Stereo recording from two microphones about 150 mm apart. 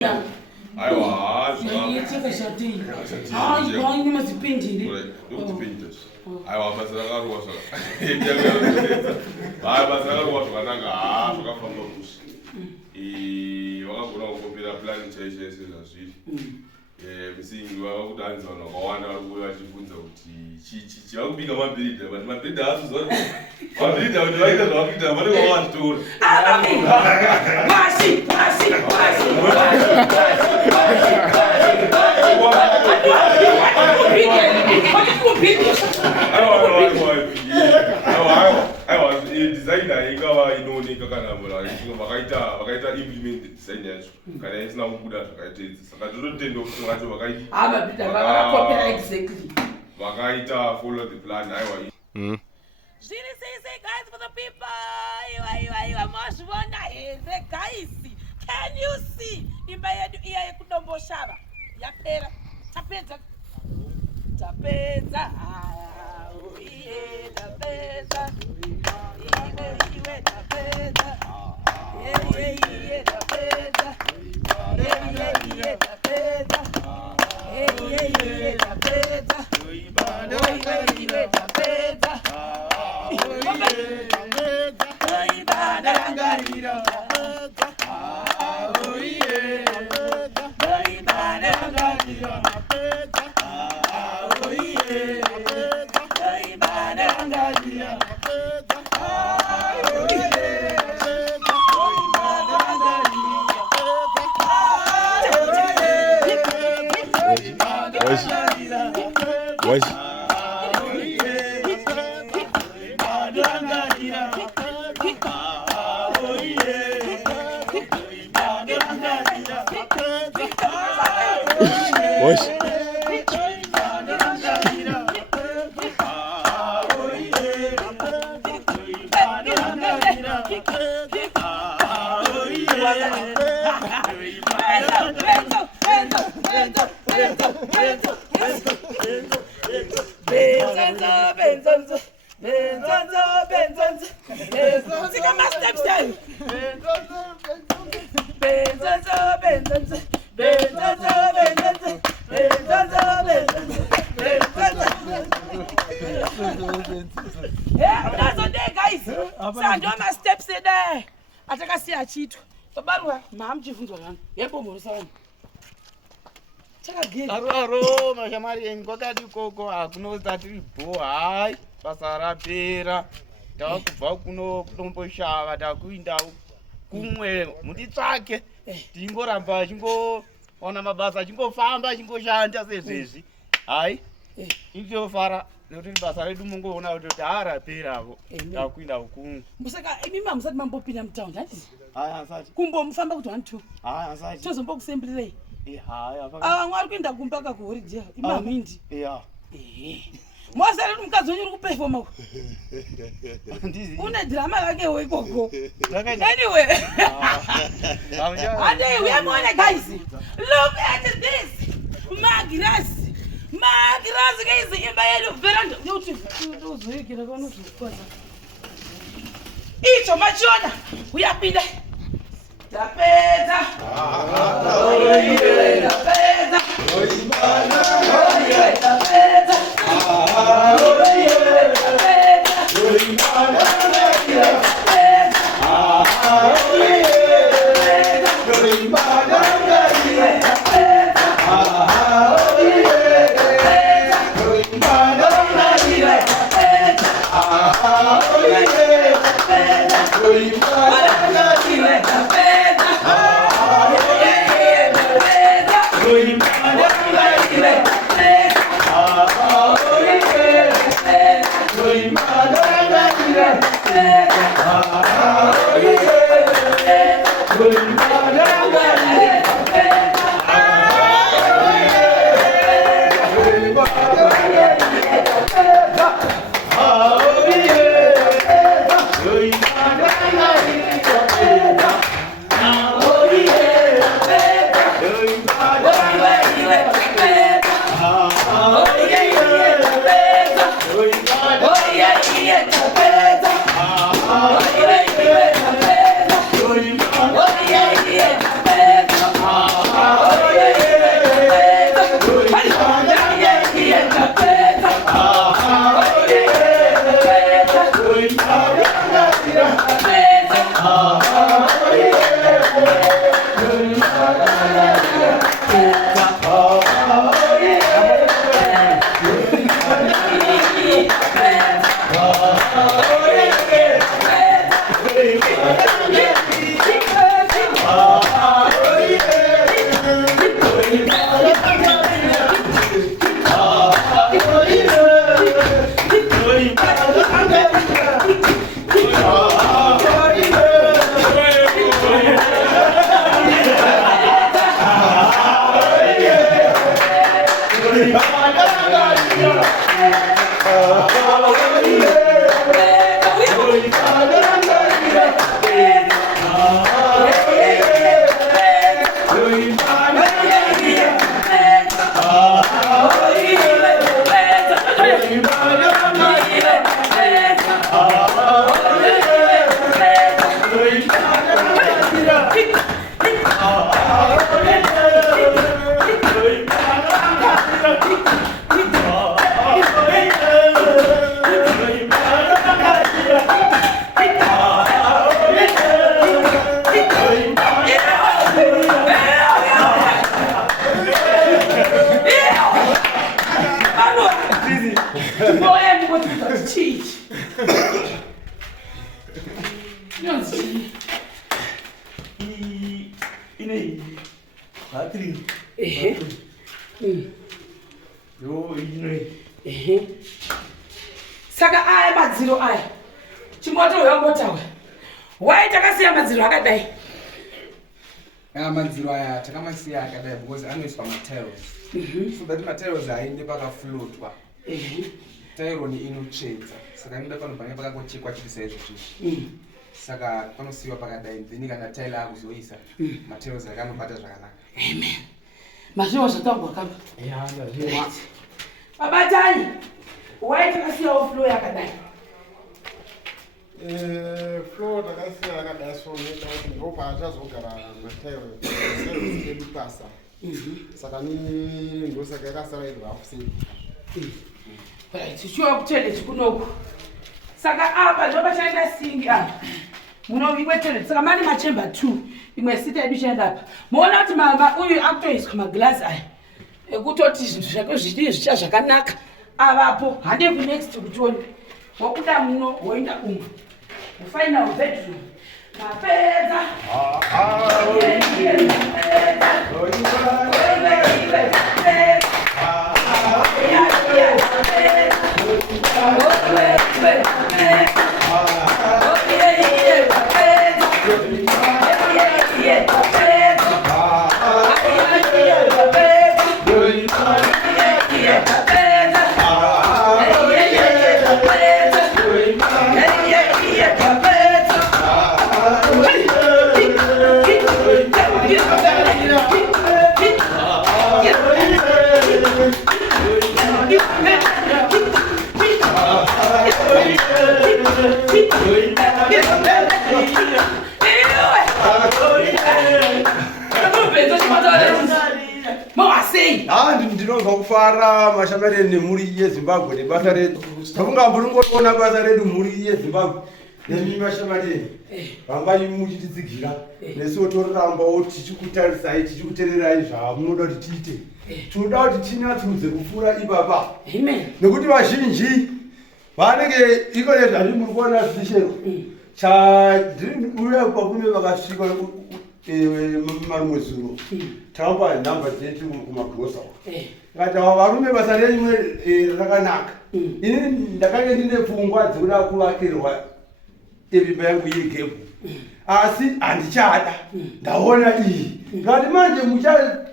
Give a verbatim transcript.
Aiwa, ngiyitshaka shati. Hayi, why you must paint it? Don't paint it. Aiwa, basa la ruwa sala. Aiwa, basa la ruwa sala nga ah, saka famba kusi. Eh, wakagona ukopira plan cheshe sezazviri. Eh, misingi wakakudanza wakawana kuya chibvunza kuti chichi chakubika mabhirida, but mabhirida hazo mabhirida kuti vaita zvavakita vane wawantora. Pasi, pasi, pasi. Aiwa, designer ikawa inooneka kana vakaita vakaita implement design yacho kana isina kubuda zvakaitedza saka tototenda kuti vacho vakaita vakakopera exactly vakaita follow the plan. Aiwa zviri sei sei guys for the people. Aiwa aiwa aiwa mazvona here guys, can you see imba yedu iya yekudomboshava yapera tapedza tapedza iye tapedza iwe iwe tapedza iye iye tapedza iye iye tapedza iye iye tapedza iwe iwe tapedza ibada ngarira oye ibada ngarira Where's Where's Sandoma steps there. Atakasi achito. Babarwa maamchivunzwa ngani. Yebo murisana. Chaka gate. Aro aro mashamari engokati koko akunozati bo hai basara pera. Takubva kuno kutomboshava takuinda kumwe mutitsvake. Tingoramba chingo ona mabasa chingofamba chingoshanda sezvezvi. Hai. Ingofara noti basa redu mungoona kuti hara perapo takuinda kumwe. Musaka imima musati mambopinda mutown hati? Hai asati. Kumbo mufamba kuti one two. Hai asati. Tozombokusembirei. Eh hai apa. Ah mwari kuenda kumbaka ku holiday. Imamindi. Yeah. Eh. Mwasa redu mukadzi uri kuperforma uko. Ndizi. Una drama yake wekoko. Anyway. Ade we are guys. Look at this. Magras. Magras guys imba yedu veranda. Uthi uzoyikira kana uzokwaza. Icho machona. Uyapinda. Tapeza. Oye, tapeza. Oye, bana. Oye, tapeza. Oye, tapeza. Oye, bana. Oye, tapeza. Oye, oye, bana. Oye, tapeza. Oye, oye, bana. Oye, tapeza. Oye, tapeza. Oye, bana. Saka aya madziro aya chimoto yangotawa waita kasiya madziro akadai ah madziro aya takamasiya akadai because anoiswa materials so that materials ainde pakaflotwa tairo ni inotsvedza saka inoda pano pange pakakochekwa chisaizvo chichi saka panosiyiwa pakadai then kana taila akuzoisa materials akanobata zvakanaka. Amen. Mazviwa zvatangwa kamba ya ndazviwa babatani waita kasiya flow yakadai eh flow takasiya yakadai so neta kuti ndopa achazogara materials edu pasa saka ni ndosaka yakasara iri hafu right chichiwa kutoilet kunoku saka apa ndoba chaenda singi apa munovikwe toilet saka mane machember two imwe sita edu chaenda apa muona kuti mama uyu akutoiswa maglass aya ekutoti zvinhu zvako zviri zvicha zvakanaka avapo hande ku next kutoni wakuda muno woenda umwe final bedroom mapedza ah ah ndinonzwa kufara mashamari nemhuri yeZimbabwe nebasa redu tafunga mbulungona basa redu mhuri yeZimbabwe nemi mashamari vambai muchitidzigira nesu toramba tichikutarisai tichikutererai zvamunoda kuti tiite tinoda kuti tinatsurudze kufura ibaba nekuti vazhinji vanenge iko nezvazvi muri kuona zvishero chauya pakume vakasvika marumwe zuro tamba nhamba dzetu kumagrosa ngati ava varume basa reimwe rakanaka ini ndakange ndine pfungwa dzekuda kuvakirwa imba yangu iri gebu asi handichada ndaona iyi ngati manje mucha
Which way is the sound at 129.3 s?
Centre (ahead or behind).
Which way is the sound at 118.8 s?
5° left (ahead or behind).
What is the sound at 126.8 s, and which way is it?
Choir, centre (ahead or behind).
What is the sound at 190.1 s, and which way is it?
Speech, 40° right (ahead or behind).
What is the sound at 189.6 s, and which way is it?
Speech, 25° right (ahead or behind).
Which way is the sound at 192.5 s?
15° right (ahead or behind).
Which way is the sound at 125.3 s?
Centre (ahead or behind).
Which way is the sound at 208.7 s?
25° right (ahead or behind).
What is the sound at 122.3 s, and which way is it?
Tabla, 30° right (ahead or behind).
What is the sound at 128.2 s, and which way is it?
Music, 15° right (ahead or behind).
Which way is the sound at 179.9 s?
5° left (ahead or behind).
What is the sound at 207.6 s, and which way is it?
Speech, 60° left (ahead or behind).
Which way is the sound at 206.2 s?
15° right (ahead or behind).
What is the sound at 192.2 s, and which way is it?
Speech, 5° left (ahead or behind).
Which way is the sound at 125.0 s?
15° right (ahead or behind).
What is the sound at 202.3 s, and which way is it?
Speech, 70° left (ahead or behind).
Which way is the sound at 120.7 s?
Centre (ahead or behind).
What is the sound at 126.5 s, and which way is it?
Mantra, 5° left (ahead or behind).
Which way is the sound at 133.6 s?
15° right (ahead or behind).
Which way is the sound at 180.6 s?
5° right (ahead or behind).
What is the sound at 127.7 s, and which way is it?
Carnatic music, 20° right (ahead or behind).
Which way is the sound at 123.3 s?
5° right (ahead or behind).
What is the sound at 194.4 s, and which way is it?
A man's voice, 15° right (ahead or behind).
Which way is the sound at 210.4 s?
5° right (ahead or behind).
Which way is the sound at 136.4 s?
20° right (ahead or behind).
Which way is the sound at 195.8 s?
15° left (ahead or behind).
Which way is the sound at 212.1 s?
75° right (ahead or behind).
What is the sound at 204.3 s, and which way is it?
A man's voice, 15° right (ahead or behind).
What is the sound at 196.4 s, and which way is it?
A man's voice, 15° right (ahead or behind).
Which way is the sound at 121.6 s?
25° right (ahead or behind).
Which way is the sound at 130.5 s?
10° right (ahead or behind).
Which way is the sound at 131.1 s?
5° right (ahead or behind).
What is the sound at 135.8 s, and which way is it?
Clapping, 20° right (ahead or behind).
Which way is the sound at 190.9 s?
15° right (ahead or behind).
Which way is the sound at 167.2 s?
Centre (ahead or behind).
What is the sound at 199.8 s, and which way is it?
A man's voice, 15° right (ahead or behind).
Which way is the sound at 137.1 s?
40° right (ahead or behind).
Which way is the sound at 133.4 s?
Centre (ahead or behind).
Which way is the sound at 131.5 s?
5° left (ahead or behind).